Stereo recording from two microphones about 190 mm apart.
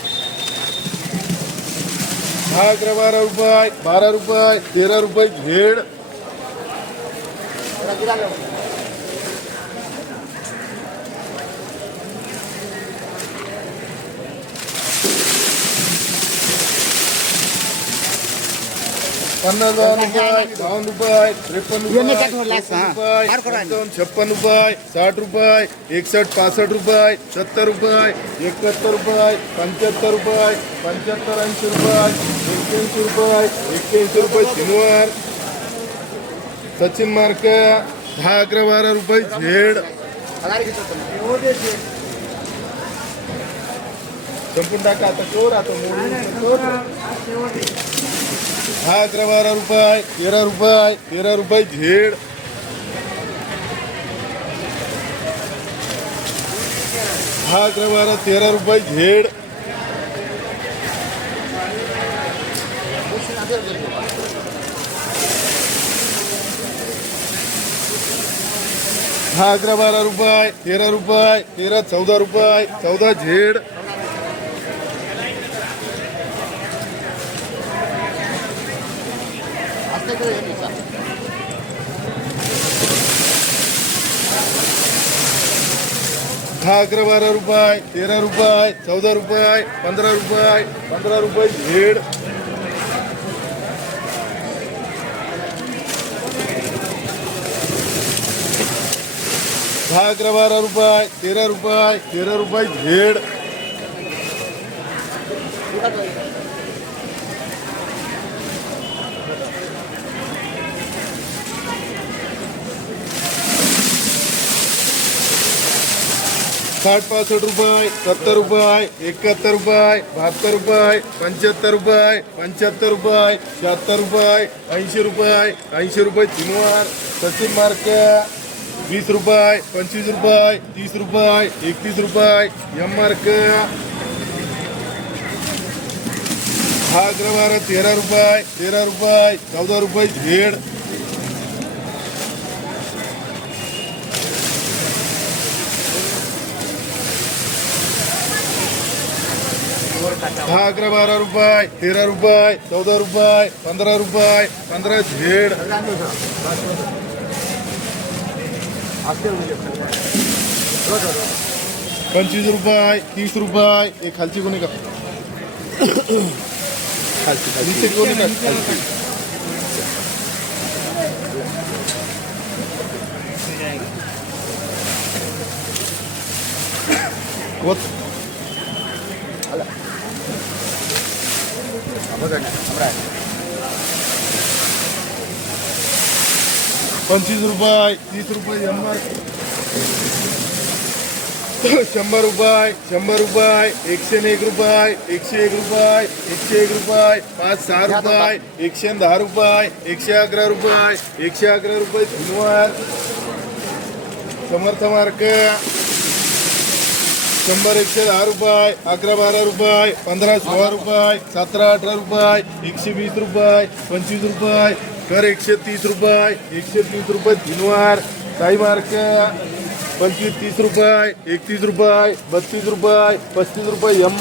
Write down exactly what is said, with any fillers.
दहा अकरा बारा रुपये बारा रुपये तेरा रुपये घेड पन्नास रुपये बावन्न रुपये त्रेपन्न रुपये छप्पन रुपये साठ रुपये एकसठ पासष्ट रुपये सत्तर रुपये एकाहत्तर रुपये पंच्याहत्तर रुपये पंच्याहत्तर ऐंशी रुपये एक्क्याऐंशी रुपये एक्क्याऐंशी रुपये शनिवार सचिन मार्का दहा अकरा बारा रुपये झेड संपून टाका आता चोर आता दहा अकरा बारा रुपये तेरा रुपये तेरा रुपये झेड दहा अकरा बारा तेरा रुपये झेड दहा अकरा बारा रुपये तेरा रुपये तेरा चौदा रुपये चौदा झेड दहा अकरा बारा रुपये तेरा रुपये चौदा रुपये पंधरा रुपये पंधरा रुपये झेड दहा अकरा बारा रुपये तेरा रुपये तेरा रुपये झेड साठ पासष्ट रुपये सत्तर रुपये एकाहत्तर रुपये बहात्तर रुपये पंच्याहत्तर रुपये पंच्याहत्तर रुपये शहात्तर रुपये ऐंशी रुपये ऐंशी रुपये शनिवार सचिन मार्का वीस रुपये पंचवीस रुपये तीस रुपये एकतीस रुपये एम मार्का दहा अकरा बारा तेरा रुपये तेरा रुपये चौदा रुपये झेड दहा अकरा बारा रुपये तेरा रुपये चौदा रुपये पंधरा रुपये पंधरा झेड पंचवीस रुपये तीस रुपये एक खालची कोणी का खालची कोणी का पंचवीस रुपये तीस रुपये शंभर रुपये शंभर रुपये एकशे एक रुपये एकशे एक रुपये एकशे एक रुपये पाच सहा रुपये एकशे दहा रुपये एकशे अकरा रुपये एकशे अकरा रुपये शनिवार समर्थ मार्क शंभर एकशे दहा रुपये अकरा बारा रुपये पंधरा सोळा रुपये सतरा अठरा रुपये एकशे वीस रुपये पंचवीस रुपये कर एकशे तीस रुपये एकशे तीस रुपये तीनवार काही मार्क पंचवीस तीस रुपये एकतीस रुपये बत्तीस रुपये पस्तीस रुपये एम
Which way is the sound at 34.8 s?
50° left (ahead or behind).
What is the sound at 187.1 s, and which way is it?
Speech, 35° left (ahead or behind).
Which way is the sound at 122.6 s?
45° left (ahead or behind).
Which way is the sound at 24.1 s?
45° left (ahead or behind).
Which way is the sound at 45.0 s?
50° left (ahead or behind).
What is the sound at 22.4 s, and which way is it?
Speech, 40° right (ahead or behind).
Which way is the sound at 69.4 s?
10° left (ahead or behind).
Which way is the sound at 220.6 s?
60° left (ahead or behind).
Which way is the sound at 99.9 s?
40° left (ahead or behind).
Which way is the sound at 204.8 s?
45° left (ahead or behind).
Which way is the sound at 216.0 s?
50° left (ahead or behind).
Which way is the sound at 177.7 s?
35° left (ahead or behind).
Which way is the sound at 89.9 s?
65° left (ahead or behind).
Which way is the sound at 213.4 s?
45° left (ahead or behind).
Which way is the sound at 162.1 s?
45° left (ahead or behind).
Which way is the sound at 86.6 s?
45° left (ahead or behind).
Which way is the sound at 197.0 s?
60° left (ahead or behind).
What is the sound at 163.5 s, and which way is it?
Speech, 30° left (ahead or behind).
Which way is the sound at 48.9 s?
45° left (ahead or behind).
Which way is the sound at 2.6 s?
40° left (ahead or behind).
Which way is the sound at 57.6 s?
40° left (ahead or behind).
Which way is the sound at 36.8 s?
50° left (ahead or behind).